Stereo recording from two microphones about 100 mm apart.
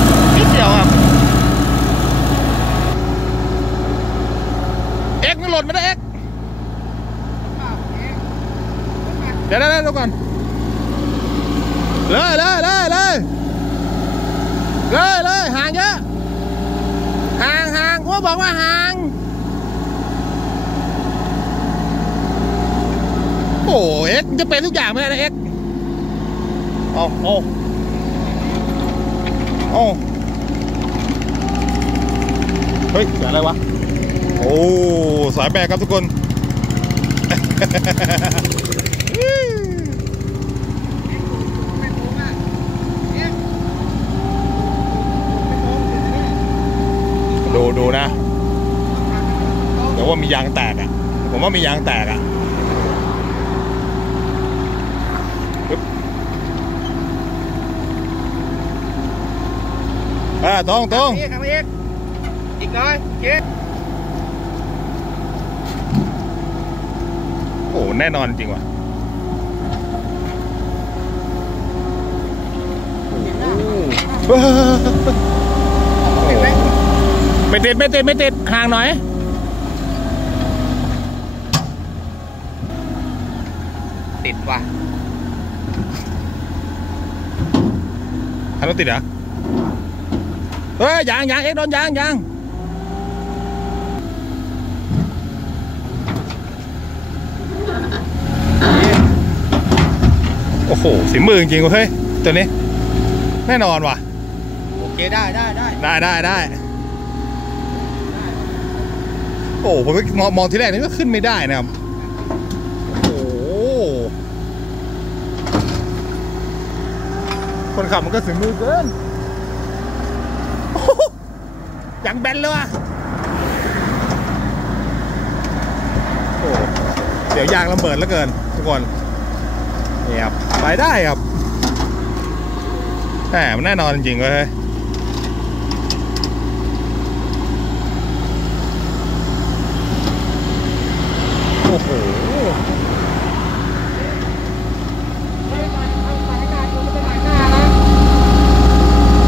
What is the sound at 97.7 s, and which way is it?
Vehicle, 10° left (ahead or behind).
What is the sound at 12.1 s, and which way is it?
Vehicle, 15° left (ahead or behind).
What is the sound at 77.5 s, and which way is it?
Speech, 20° right (ahead or behind).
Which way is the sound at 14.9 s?
15° right (ahead or behind).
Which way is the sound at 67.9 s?
10° right (ahead or behind).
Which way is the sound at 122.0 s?
35° left (ahead or behind).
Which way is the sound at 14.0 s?
15° left (ahead or behind).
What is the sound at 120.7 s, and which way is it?
Vehicle, 50° left (ahead or behind).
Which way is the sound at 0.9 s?
25° left (ahead or behind).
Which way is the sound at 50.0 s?
15° right (ahead or behind).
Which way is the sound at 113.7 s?
5° right (ahead or behind).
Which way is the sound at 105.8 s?
15° right (ahead or behind).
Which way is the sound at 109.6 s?
30° right (ahead or behind).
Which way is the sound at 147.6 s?
10° right (ahead or behind).